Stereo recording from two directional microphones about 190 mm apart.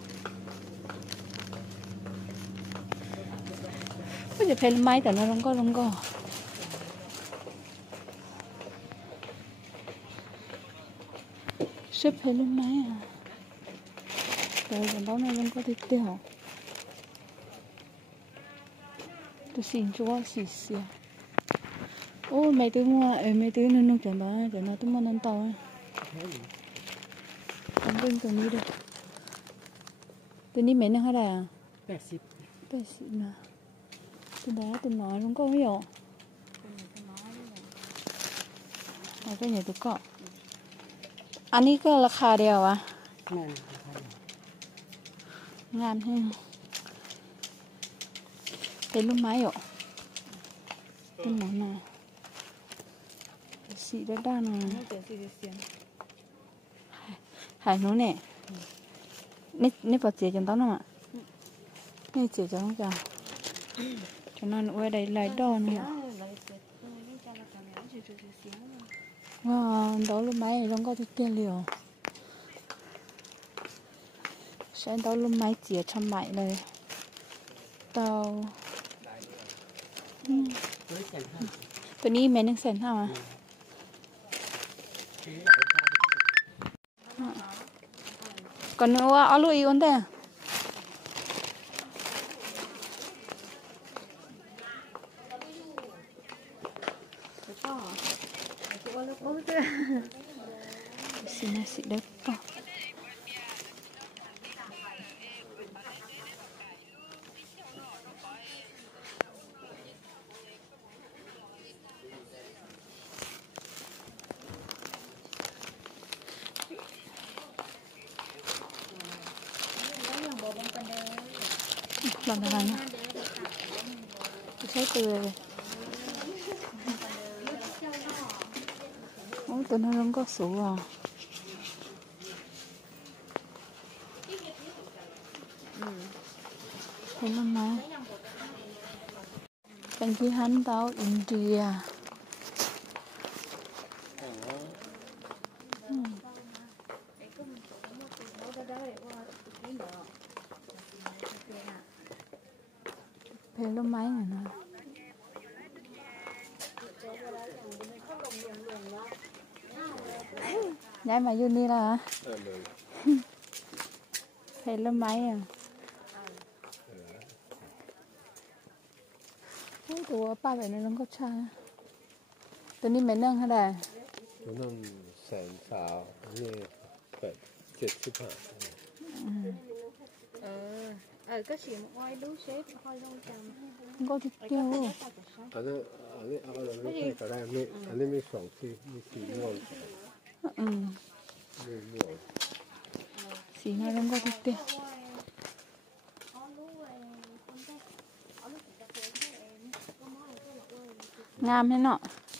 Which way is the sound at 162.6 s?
10° left (ahead or behind).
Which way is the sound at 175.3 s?
55° left (ahead or behind).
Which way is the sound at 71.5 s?
10° right (ahead or behind).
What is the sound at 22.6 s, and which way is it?
Speech, 35° right (ahead or behind).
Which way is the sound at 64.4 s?
Centre (ahead or behind).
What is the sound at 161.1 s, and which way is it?
Speech, 25° left (ahead or behind).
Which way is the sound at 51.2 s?
30° right (ahead or behind).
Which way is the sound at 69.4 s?
15° right (ahead or behind).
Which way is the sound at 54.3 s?
10° right (ahead or behind).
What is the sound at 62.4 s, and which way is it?
Speech, 15° right (ahead or behind).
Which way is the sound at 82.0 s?
Centre (ahead or behind).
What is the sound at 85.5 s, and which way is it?
Telephone dialing, 50° left (ahead or behind).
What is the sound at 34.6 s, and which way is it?
Speech, 35° left (ahead or behind).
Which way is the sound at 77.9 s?
30° right (ahead or behind).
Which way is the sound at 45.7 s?
5° right (ahead or behind).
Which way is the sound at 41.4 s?
10° right (ahead or behind).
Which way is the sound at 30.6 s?
25° left (ahead or behind).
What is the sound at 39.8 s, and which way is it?
Speech, 10° right (ahead or behind).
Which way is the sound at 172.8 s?
20° left (ahead or behind).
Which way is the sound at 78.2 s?
15° right (ahead or behind).